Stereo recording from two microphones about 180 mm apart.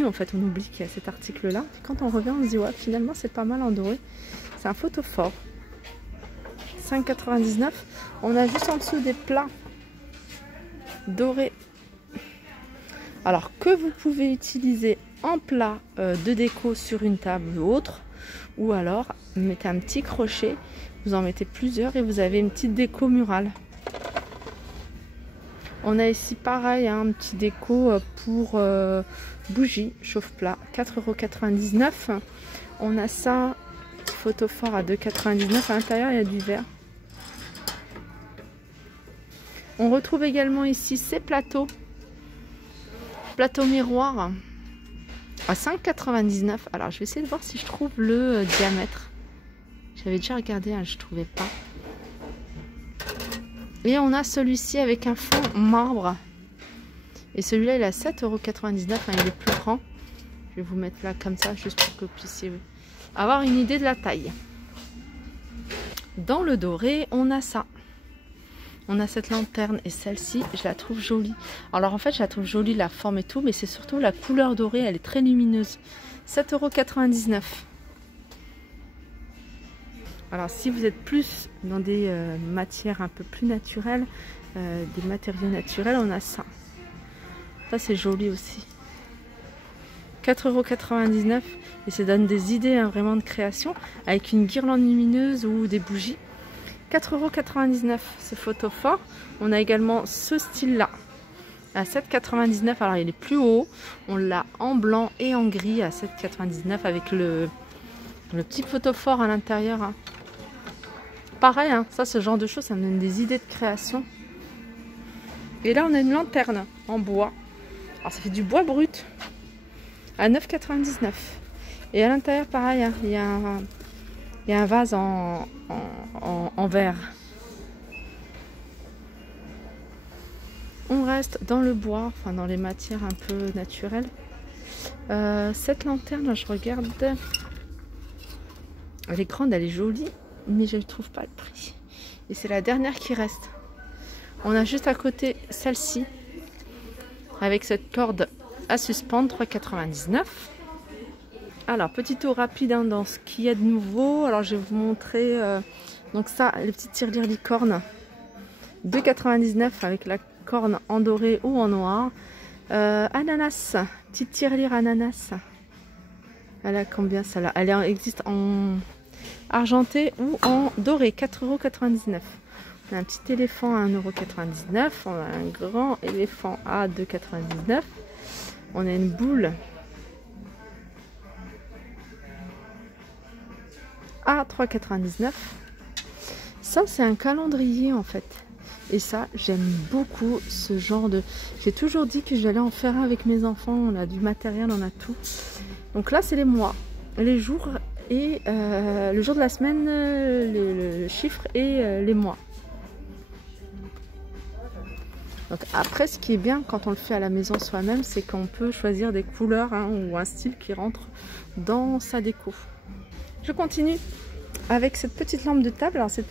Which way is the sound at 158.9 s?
15° right (ahead or behind).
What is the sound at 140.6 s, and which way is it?
Speech, 20° right (ahead or behind).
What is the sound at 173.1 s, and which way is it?
Speech, 15° right (ahead or behind).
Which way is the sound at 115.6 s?
5° right (ahead or behind).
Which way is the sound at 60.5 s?
5° right (ahead or behind).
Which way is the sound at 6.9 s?
10° right (ahead or behind).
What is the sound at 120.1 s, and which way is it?
A woman's voice, 5° right (ahead or behind).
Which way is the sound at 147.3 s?
Centre (ahead or behind).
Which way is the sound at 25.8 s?
10° right (ahead or behind).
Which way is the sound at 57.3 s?
Centre (ahead or behind).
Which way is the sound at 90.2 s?
5° right (ahead or behind).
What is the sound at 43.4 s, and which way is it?
Speech, centre (ahead or behind).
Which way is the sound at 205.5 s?
20° right (ahead or behind).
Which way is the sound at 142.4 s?
Centre (ahead or behind).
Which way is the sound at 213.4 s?
5° right (ahead or behind).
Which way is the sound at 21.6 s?
5° right (ahead or behind).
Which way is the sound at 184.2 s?
15° right (ahead or behind).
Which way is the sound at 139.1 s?
5° right (ahead or behind).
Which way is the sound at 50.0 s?
Centre (ahead or behind).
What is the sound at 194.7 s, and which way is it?
Speech, 15° right (ahead or behind).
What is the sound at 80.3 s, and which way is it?
Speech, 5° right (ahead or behind).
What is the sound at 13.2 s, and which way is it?
Speech, 10° right (ahead or behind).